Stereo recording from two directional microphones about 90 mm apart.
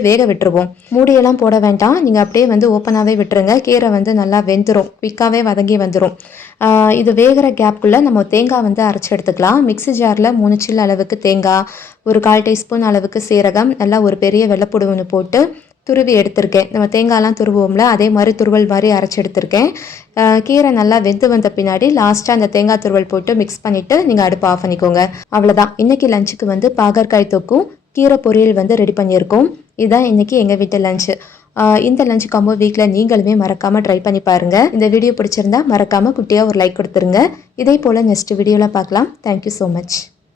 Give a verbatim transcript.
வேக விட்டுருவோம். மூடியெல்லாம் போட வேண்டாம், நீங்கள் அப்படியே வந்து ஓப்பனாகவே விட்டுருங்க. கீரை வந்து நல்லா வெந்துடும், குயிக்காகவே வதங்கி வந்துடும். இது வேகிற கேப்புக்குள்ளே நம்ம தேங்காய் வந்து அரைச்சி எடுத்துக்கலாம். மிக்ஸி ஜாரில் மூணு சில்லு அளவுக்கு தேங்காய், ஒரு கால் டீஸ்பூன் அளவுக்கு சீரகம், நல்லா ஒரு பெரிய வெள்ளைப்பூடு ஒன்று போட்டு துருவி எடுத்திருக்கேன். நம்ம தேங்காயெலாம் துருவோம்ல, அதே மாதிரி துருவல் மாதிரி அரைச்சி எடுத்திருக்கேன். கீரை நல்லா வெந்து வந்த பின்னாடி லாஸ்ட்டாக அந்த தேங்காய் துருவல் போட்டு மிக்ஸ் பண்ணிவிட்டு நீங்கள் அடுப்பு ஆஃப் பண்ணிக்கோங்க. அவ்வளோதான், இன்றைக்கி லஞ்சுக்கு வந்து பாகற்காய் தொக்கும் கீரை பொரியல் வந்து ரெடி பண்ணியிருக்கோம். இதுதான் இன்றைக்கி எங்கள் வீட்டு லஞ்சு. இந்த லஞ்ச் காம்போ வீக்கில் நீங்களுமே மறக்காமல் ட்ரை பண்ணி பாருங்கள். இந்த வீடியோ பிடிச்சிருந்தா மறக்காமல் குட்டியாக ஒரு லைக் கொடுத்துருங்க. இதே போல் நெக்ஸ்ட் வீடியோவில் பார்க்கலாம். Thank you so much.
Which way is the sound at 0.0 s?
35° left (ahead or behind).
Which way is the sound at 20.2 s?
35° left (ahead or behind).